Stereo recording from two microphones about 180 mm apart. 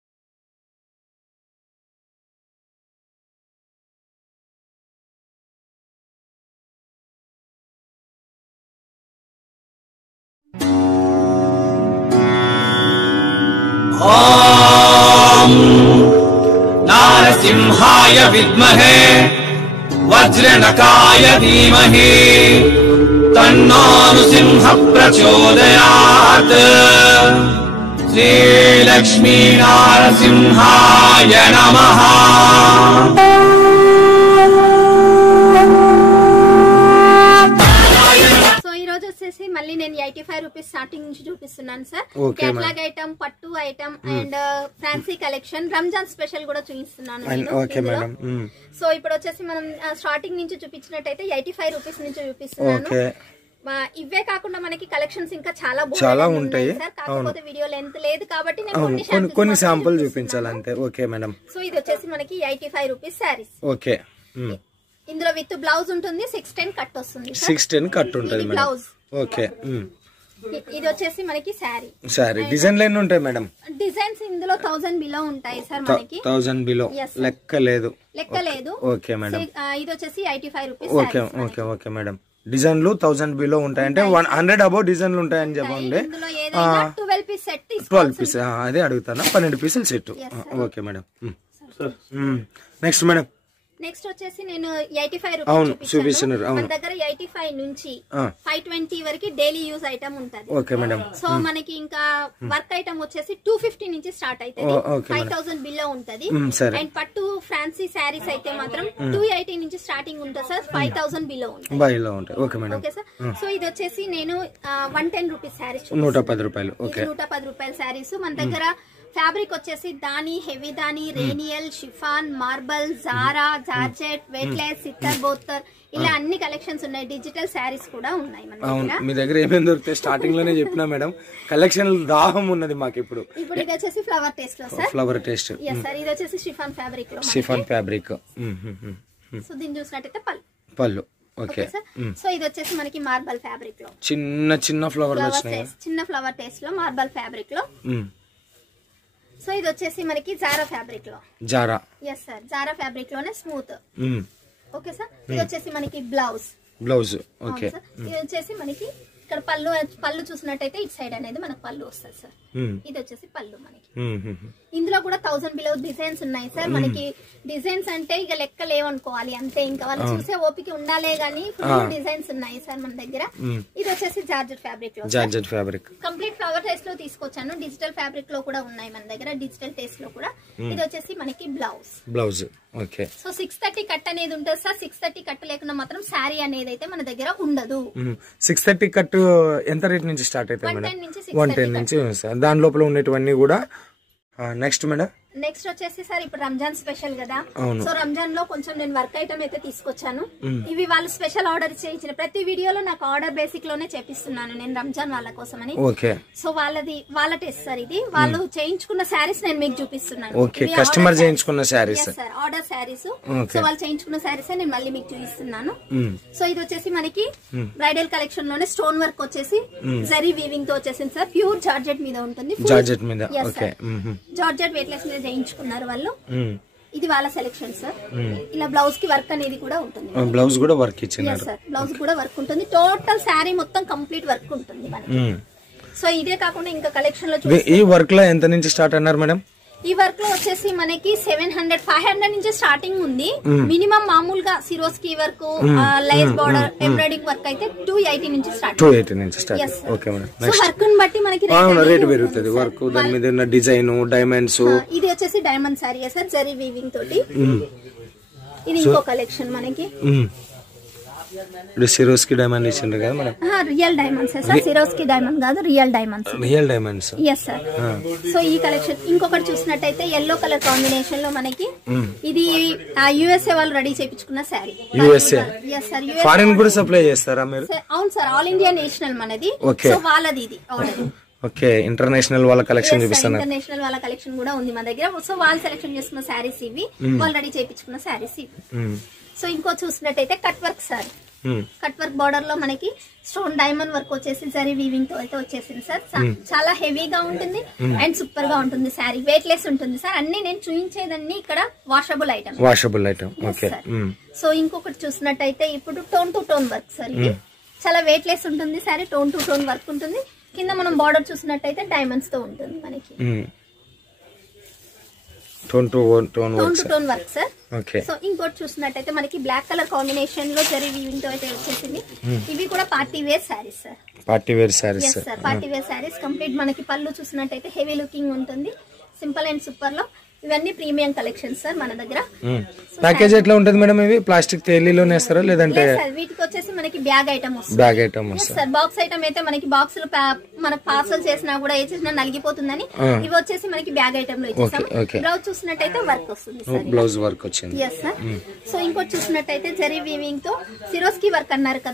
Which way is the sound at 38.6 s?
Centre (ahead or behind).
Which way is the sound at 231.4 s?
20° right (ahead or behind).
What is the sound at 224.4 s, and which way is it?
A woman's voice, 10° right (ahead or behind).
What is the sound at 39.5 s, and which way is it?
A woman's voice, centre (ahead or behind).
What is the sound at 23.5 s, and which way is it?
Music, centre (ahead or behind).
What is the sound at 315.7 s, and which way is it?
Speech, 5° right (ahead or behind).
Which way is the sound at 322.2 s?
Centre (ahead or behind).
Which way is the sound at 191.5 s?
20° right (ahead or behind).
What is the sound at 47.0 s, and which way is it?
A woman's voice, 5° right (ahead or behind).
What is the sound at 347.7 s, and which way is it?
A man's voice, 10° right (ahead or behind).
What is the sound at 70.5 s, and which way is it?
Speech, 5° right (ahead or behind).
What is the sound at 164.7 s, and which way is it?
A woman's voice, 10° left (ahead or behind).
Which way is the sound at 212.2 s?
20° right (ahead or behind).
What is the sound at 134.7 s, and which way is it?
A woman's voice, centre (ahead or behind).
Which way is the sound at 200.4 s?
5° left (ahead or behind).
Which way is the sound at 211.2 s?
5° right (ahead or behind).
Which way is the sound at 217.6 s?
5° left (ahead or behind).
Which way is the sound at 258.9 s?
10° right (ahead or behind).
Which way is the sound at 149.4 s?
Centre (ahead or behind).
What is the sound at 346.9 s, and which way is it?
A man's voice, centre (ahead or behind).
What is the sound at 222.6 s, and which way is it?
Speech, centre (ahead or behind).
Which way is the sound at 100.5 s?
10° right (ahead or behind).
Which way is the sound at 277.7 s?
20° left (ahead or behind).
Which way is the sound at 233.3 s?
Centre (ahead or behind).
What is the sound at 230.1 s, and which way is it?
Speech, centre (ahead or behind).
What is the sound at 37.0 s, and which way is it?
Music, 5° right (ahead or behind).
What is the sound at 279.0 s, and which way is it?
A woman's voice, centre (ahead or behind).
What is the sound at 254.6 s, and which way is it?
A woman's voice, 20° left (ahead or behind).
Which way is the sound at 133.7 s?
20° left (ahead or behind).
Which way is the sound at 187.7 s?
10° right (ahead or behind).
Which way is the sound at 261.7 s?
Centre (ahead or behind).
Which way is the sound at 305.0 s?
5° right (ahead or behind).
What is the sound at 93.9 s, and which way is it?
Speech, 5° right (ahead or behind).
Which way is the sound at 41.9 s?
5° right (ahead or behind).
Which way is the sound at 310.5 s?
5° left (ahead or behind).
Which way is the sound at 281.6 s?
5° right (ahead or behind).